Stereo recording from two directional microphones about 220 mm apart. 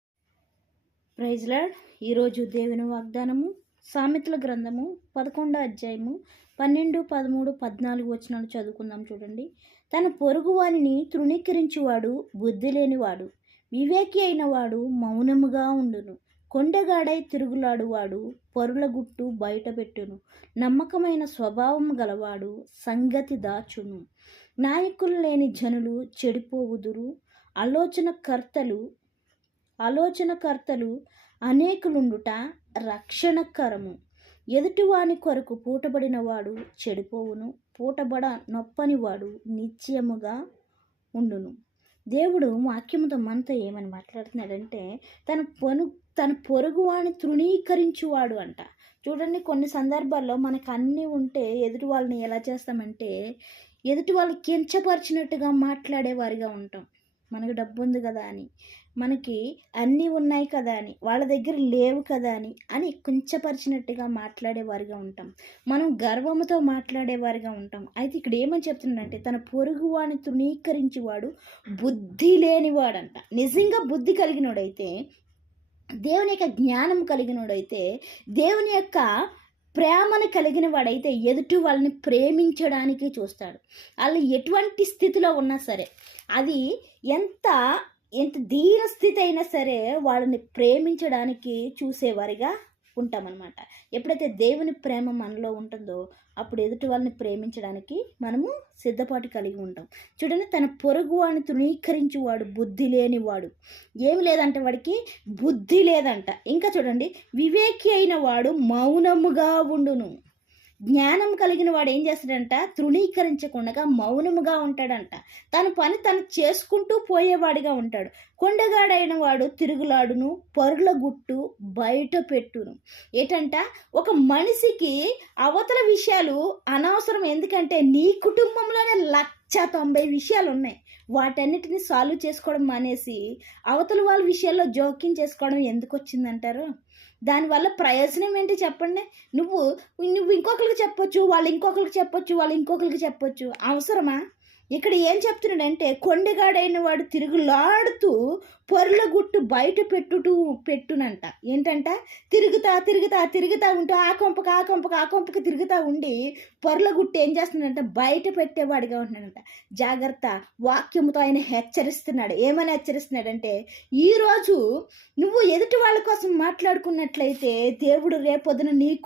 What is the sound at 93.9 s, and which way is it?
A woman's voice, 15° left (ahead or behind).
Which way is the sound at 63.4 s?
15° left (ahead or behind).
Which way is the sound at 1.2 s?
15° left (ahead or behind).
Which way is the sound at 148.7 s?
15° left (ahead or behind).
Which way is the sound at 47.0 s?
15° left (ahead or behind).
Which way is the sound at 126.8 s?
15° left (ahead or behind).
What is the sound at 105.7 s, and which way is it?
A woman's voice, 15° left (ahead or behind).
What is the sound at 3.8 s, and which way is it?
Speech, 20° left (ahead or behind).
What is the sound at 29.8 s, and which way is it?
A woman's voice, 20° left (ahead or behind).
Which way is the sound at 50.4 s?
30° left (ahead or behind).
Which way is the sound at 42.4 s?
30° right (ahead or behind).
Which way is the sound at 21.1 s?
20° left (ahead or behind).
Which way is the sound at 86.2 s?
20° left (ahead or behind).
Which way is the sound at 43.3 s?
15° left (ahead or behind).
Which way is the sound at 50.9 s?
15° left (ahead or behind).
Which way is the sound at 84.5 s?
20° left (ahead or behind).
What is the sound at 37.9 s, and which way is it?
A woman's voice, 20° left (ahead or behind).